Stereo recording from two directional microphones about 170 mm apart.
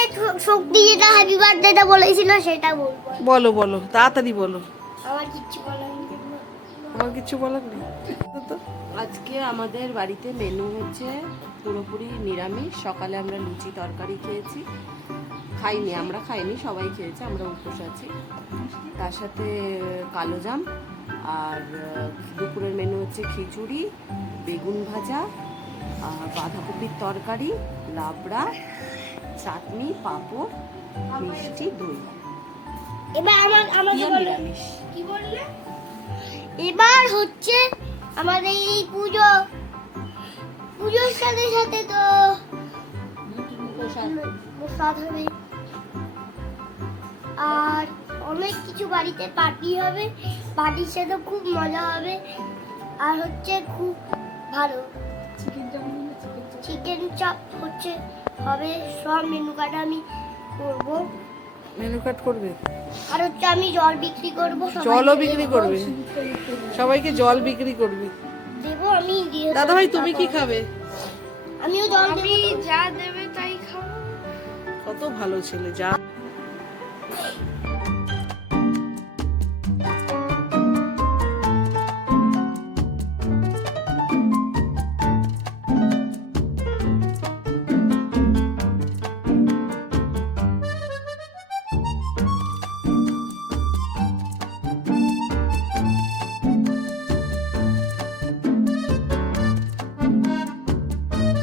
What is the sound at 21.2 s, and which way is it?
A child's voice, 20° right (ahead or behind).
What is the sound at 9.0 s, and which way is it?
Speech, 25° right (ahead or behind).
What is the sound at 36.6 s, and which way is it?
Speech, 5° right (ahead or behind).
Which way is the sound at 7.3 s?
5° left (ahead or behind).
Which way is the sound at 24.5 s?
15° right (ahead or behind).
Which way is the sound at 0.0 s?
20° right (ahead or behind).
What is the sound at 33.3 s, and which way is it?
Speech, 35° right (ahead or behind).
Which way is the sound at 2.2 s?
5° right (ahead or behind).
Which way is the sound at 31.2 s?
15° right (ahead or behind).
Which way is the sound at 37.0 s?
25° right (ahead or behind).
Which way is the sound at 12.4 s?
20° right (ahead or behind).